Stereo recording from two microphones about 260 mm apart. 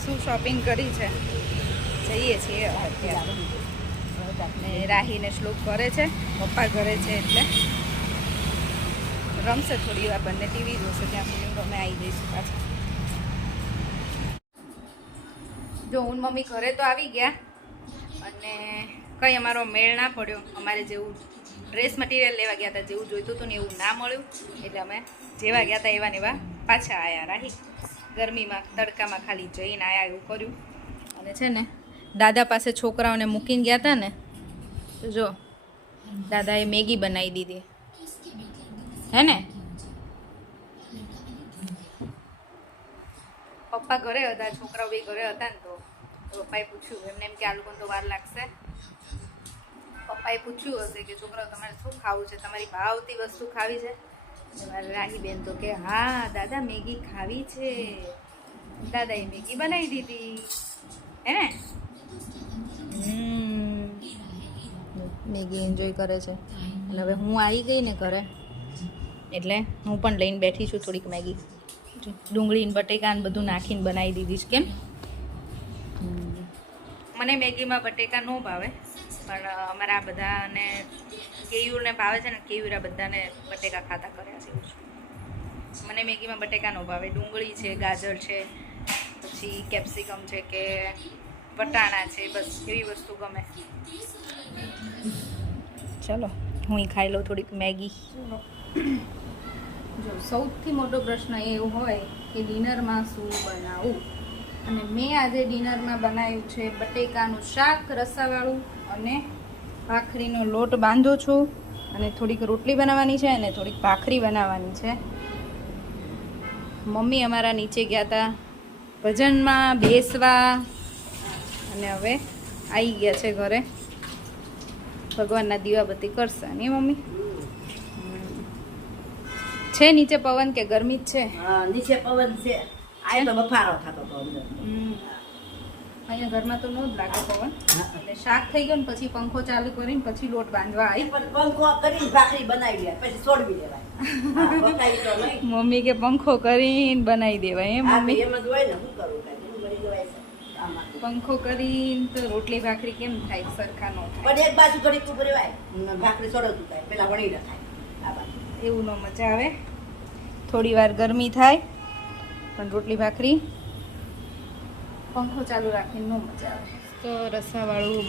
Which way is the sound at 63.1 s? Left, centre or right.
Left.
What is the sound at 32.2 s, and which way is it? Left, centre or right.
A woman's voice, centre.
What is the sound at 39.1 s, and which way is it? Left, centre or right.
A woman's voice, centre.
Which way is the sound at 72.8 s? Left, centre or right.
Centre.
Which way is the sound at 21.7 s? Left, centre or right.
Centre.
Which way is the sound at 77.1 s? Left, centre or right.
Centre.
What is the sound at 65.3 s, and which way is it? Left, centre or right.
A woman's voice, centre.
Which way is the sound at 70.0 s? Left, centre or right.
Centre.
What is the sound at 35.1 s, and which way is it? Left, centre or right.
A woman's voice, centre.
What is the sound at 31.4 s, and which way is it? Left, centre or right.
Speech, left.